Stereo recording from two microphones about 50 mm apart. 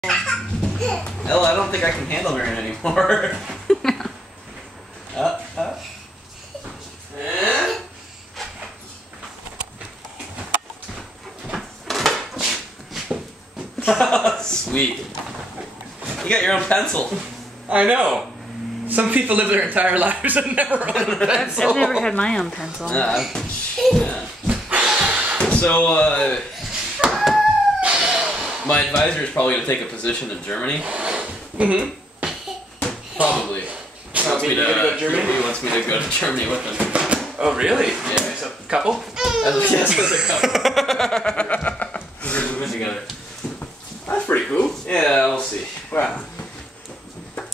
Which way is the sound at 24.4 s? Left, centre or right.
Right.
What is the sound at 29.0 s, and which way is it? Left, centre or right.
Speech, left.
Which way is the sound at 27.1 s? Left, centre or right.
Centre.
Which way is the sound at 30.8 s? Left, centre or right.
Right.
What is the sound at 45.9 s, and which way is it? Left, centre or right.
Speech, left.